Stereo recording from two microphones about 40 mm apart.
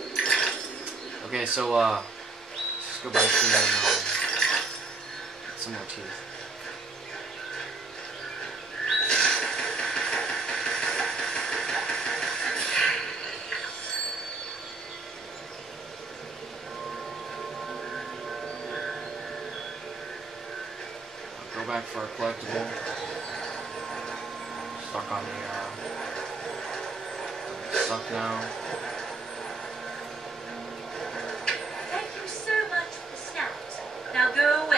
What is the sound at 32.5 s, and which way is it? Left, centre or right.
Music, centre.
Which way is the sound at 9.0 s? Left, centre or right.
Left.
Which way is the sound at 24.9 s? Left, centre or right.
Centre.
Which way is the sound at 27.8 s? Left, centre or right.
Centre.